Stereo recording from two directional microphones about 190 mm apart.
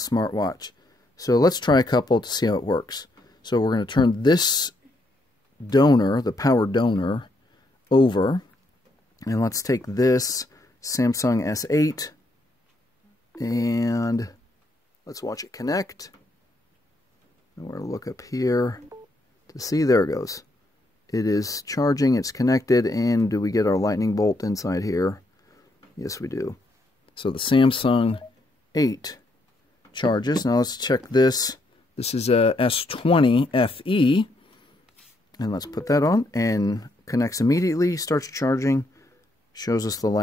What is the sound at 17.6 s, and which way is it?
Speech, 15° left (ahead or behind).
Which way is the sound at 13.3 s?
15° left (ahead or behind).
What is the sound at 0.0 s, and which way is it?
Speech, 20° left (ahead or behind).